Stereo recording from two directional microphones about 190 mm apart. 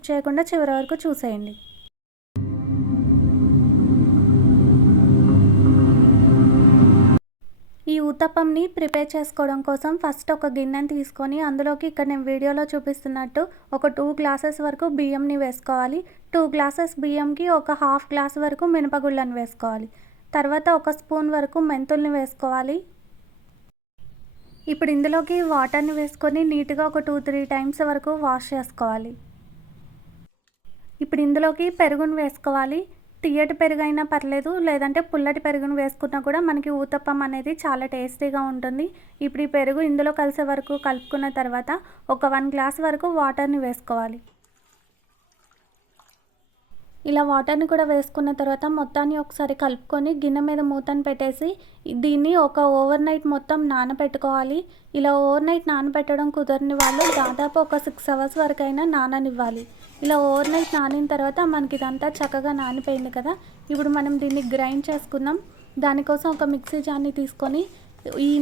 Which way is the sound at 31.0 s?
10° right (ahead or behind).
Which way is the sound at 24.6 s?
15° right (ahead or behind).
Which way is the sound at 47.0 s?
25° right (ahead or behind).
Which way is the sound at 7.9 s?
20° right (ahead or behind).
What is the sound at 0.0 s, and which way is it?
A woman's voice, 20° right (ahead or behind).